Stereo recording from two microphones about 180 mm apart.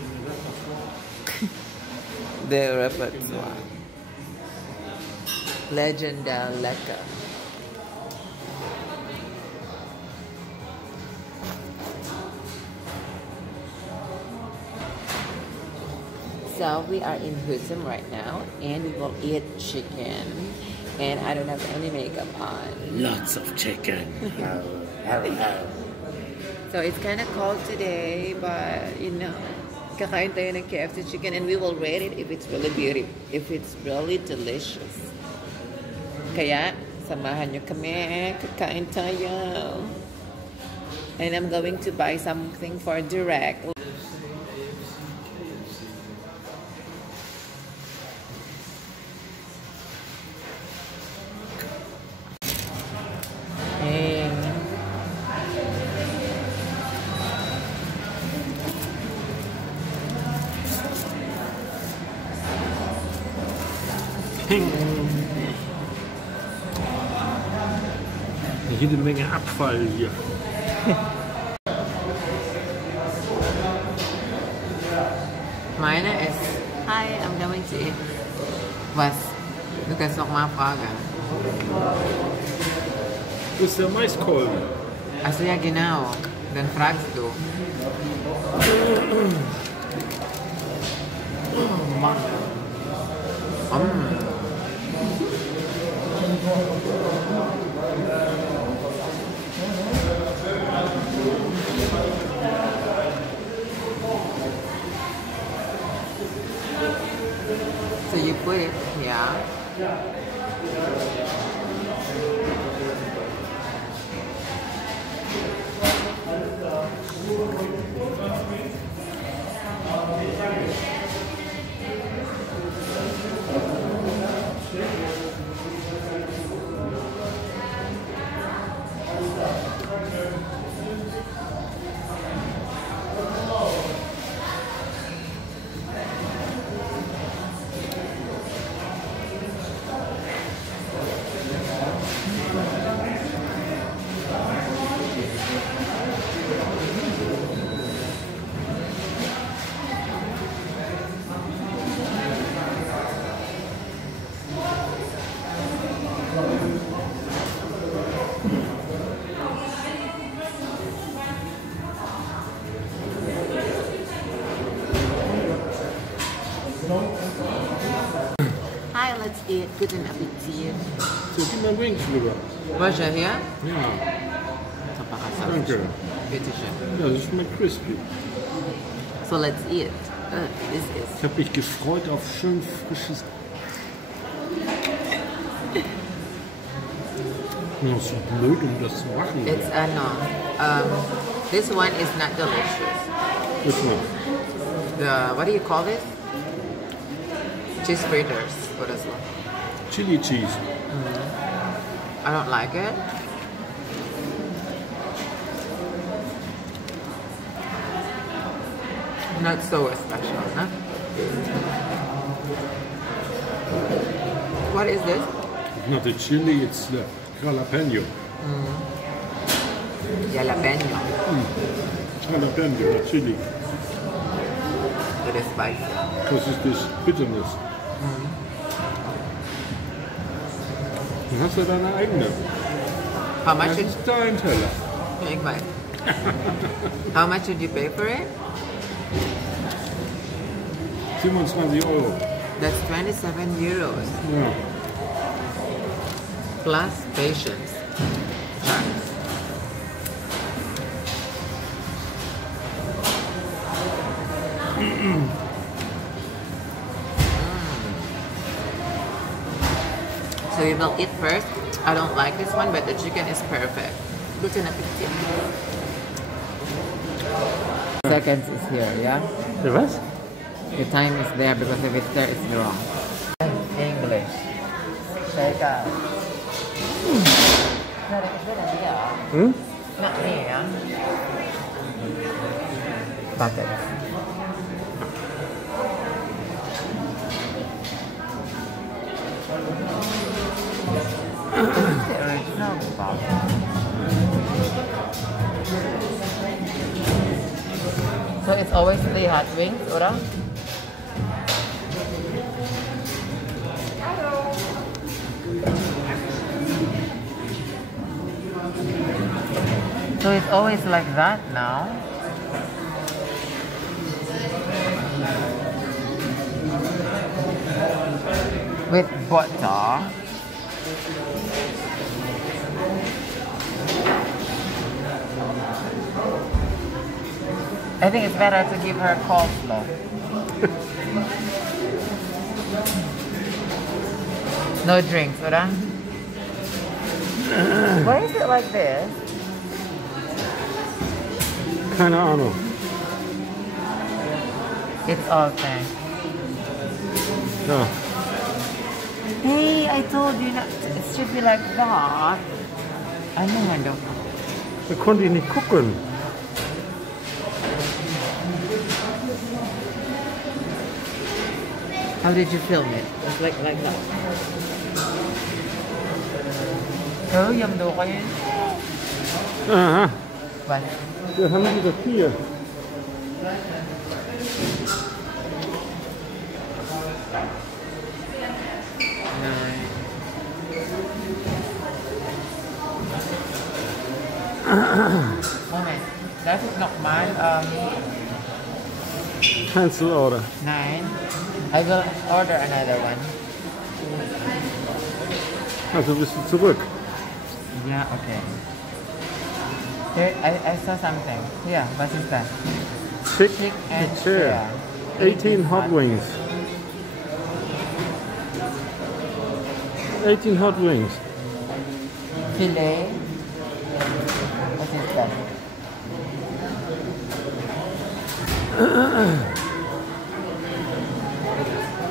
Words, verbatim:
Their repertoire. Legenda lekker. So we are in Husum right now, and we will eat chicken. And I don't have any makeup on. Lots of chicken. So it's kind of cold today, but you know, kakain tayo ng K F C chicken, and we will rate it if it's really beautiful, if it's really delicious. Kaya samahan nyo kami, kakain tayo. And I'm going to buy something for Direct. Jede Menge Abfall hier. Meine is, hi, I'm going to eat. Was? Du kannst noch mal fragen. Wo ist der Maiskolben? Also ja, genau. Dann fragst du. Oh Mann. Mm. So you put it here. Hi, let's eat. Guten Appetit. So, gib mir Wings rüber. Was ja hier? Ja. Danke. Bitte schön. Ja, das schmeckt crispy. So, let's eat. Uh, this is. Ich habe mich gefreut auf schön frisches. No, so blöd, um das zu machen. It's uh, no. Um, this one is not delicious. Which one? The what do you call this? Cheese fritters. What is it? Chili cheese. Mm-hmm. I don't like it. Not so special, huh? What is this? It's not a chili, it's the jalapeno. Mm. Jalapeno. Mm. Jalapeno, not chili. It is spicy. Because it's this bitterness. Mm. Hast du deine eigene? How much? Das ist dein Teller. Ich weiß. How much did you pay for it? siebenundzwanzig Euro. That's twenty-seven euros. Ja. Plus patience. Mm. So you will eat first. I don't like this one, but the chicken is perfect. Good appetit. Seconds is here, yeah? The what? The time is there because if it's there, it's wrong. English. Shake out. Hmm? Not me, yeah? Bucket. So it's always the hot wings, oder? So it's always like that now. With butter. I think it's better to give her coleslaw. No drinks, right? Why is it like this? Keine Ahnung. It's all thing. No. Hey, I told you not. It should be like that. I know I don't. Da konnte ich nicht gucken. How did you film it? It's like like that. Oh, yum đồ coi. Aha. What? Wir haben wieder vier. Nine. Moment, das ist nochmal. Um, Cancel order. Nine. I will order another one. Also bist du zurück? Ja, okay. Here, I, I saw something. Yeah, what is that? Chick, Chick and chair. eighteen hot wings. eighteen hot wings. Filet. What is that?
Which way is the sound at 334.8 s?
5° right (ahead or behind).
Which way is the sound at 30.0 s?
Centre (ahead or behind).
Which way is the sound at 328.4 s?
5° right (ahead or behind).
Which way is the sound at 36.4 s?
Centre (ahead or behind).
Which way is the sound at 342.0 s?
20° right (ahead or behind).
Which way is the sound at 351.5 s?
40° left (ahead or behind).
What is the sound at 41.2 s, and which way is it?
A woman's voice, centre (ahead or behind).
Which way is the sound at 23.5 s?
55° right (ahead or behind).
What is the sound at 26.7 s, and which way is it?
A woman's voice, 5° right (ahead or behind).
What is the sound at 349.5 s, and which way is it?
Speech, 20° left (ahead or behind).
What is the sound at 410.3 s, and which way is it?
Speech, 25° left (ahead or behind).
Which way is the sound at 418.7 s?
25° left (ahead or behind).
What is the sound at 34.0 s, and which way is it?
A woman's voice, centre (ahead or behind).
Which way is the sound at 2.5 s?
10° left (ahead or behind).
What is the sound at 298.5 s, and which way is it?
Speech, 25° left (ahead or behind).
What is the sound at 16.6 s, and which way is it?
Speech, 5° left (ahead or behind).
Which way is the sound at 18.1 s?
Centre (ahead or behind).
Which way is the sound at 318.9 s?
20° left (ahead or behind).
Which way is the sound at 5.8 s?
15° left (ahead or behind).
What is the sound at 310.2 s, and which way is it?
Speech, 10° left (ahead or behind).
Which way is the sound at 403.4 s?
20° left (ahead or behind).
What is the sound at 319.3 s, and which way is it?
A man's voice, 5° left (ahead or behind).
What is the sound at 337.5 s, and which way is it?
Speech, 15° right (ahead or behind).